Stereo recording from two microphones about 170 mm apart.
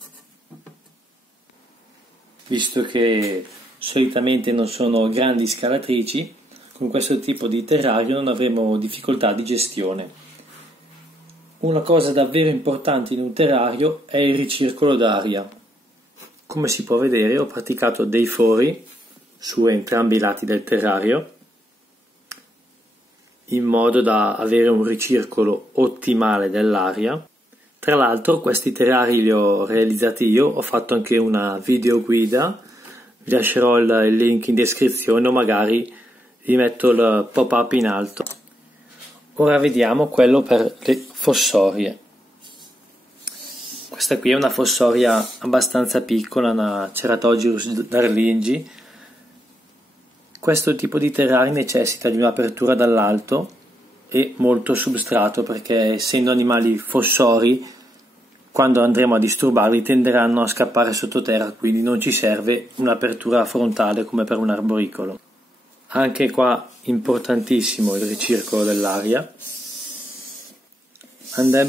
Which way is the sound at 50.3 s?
15° right (ahead or behind).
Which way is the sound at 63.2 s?
Centre (ahead or behind).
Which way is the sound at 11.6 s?
35° right (ahead or behind).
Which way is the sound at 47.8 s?
15° right (ahead or behind).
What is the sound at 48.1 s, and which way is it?
Speech, 5° right (ahead or behind).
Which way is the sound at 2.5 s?
25° right (ahead or behind).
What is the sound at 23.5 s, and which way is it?
Speech, 10° right (ahead or behind).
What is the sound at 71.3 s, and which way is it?
A man's voice, 15° right (ahead or behind).